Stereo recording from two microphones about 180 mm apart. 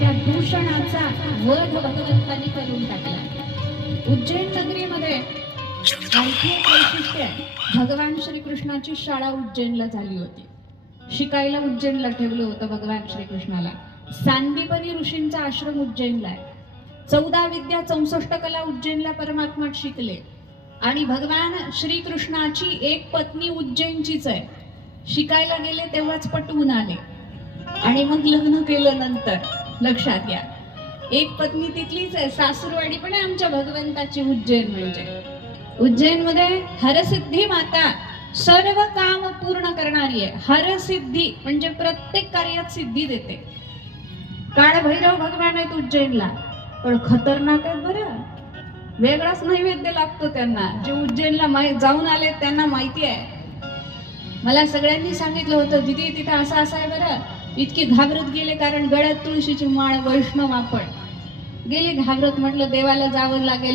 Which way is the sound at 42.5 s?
15° left (ahead or behind).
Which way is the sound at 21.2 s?
15° left (ahead or behind).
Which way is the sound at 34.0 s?
15° left (ahead or behind).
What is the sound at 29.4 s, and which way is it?
A woman's voice, 15° left (ahead or behind).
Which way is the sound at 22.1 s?
15° left (ahead or behind).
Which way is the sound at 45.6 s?
15° left (ahead or behind).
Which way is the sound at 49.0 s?
15° left (ahead or behind).